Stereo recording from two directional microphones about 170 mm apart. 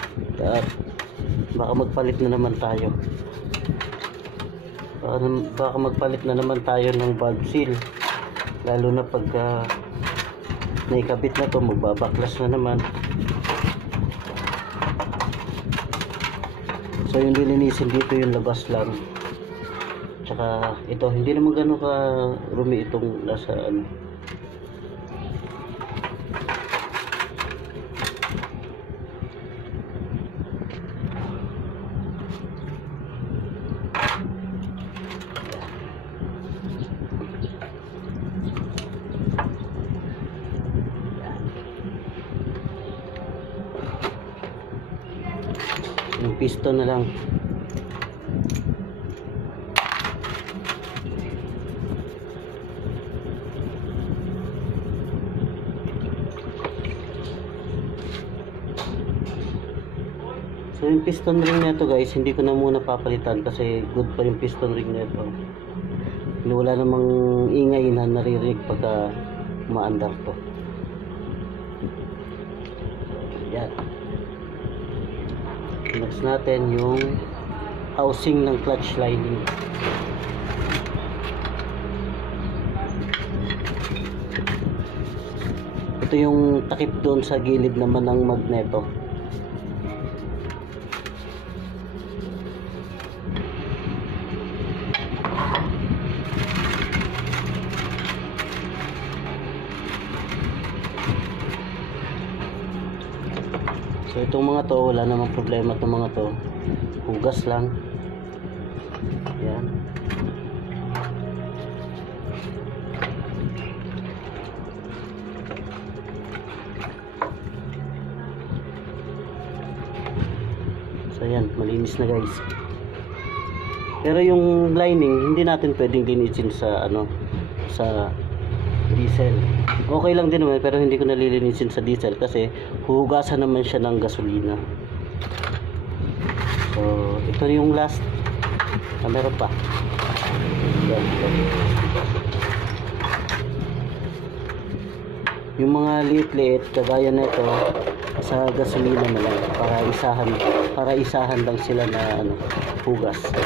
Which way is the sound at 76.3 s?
30° right (ahead or behind).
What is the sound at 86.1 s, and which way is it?
Speech, 35° right (ahead or behind).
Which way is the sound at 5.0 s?
35° right (ahead or behind).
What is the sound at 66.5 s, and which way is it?
Speech, 35° right (ahead or behind).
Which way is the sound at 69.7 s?
35° right (ahead or behind).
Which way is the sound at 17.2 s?
40° right (ahead or behind).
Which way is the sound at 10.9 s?
40° right (ahead or behind).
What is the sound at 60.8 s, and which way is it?
Speech, 25° right (ahead or behind).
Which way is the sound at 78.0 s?
30° right (ahead or behind).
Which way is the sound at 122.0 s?
35° right (ahead or behind).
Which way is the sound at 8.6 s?
40° right (ahead or behind).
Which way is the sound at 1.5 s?
45° right (ahead or behind).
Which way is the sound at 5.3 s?
25° right (ahead or behind).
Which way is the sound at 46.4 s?
35° right (ahead or behind).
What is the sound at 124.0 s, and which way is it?
Speech, 10° right (ahead or behind).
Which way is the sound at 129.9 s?
15° right (ahead or behind).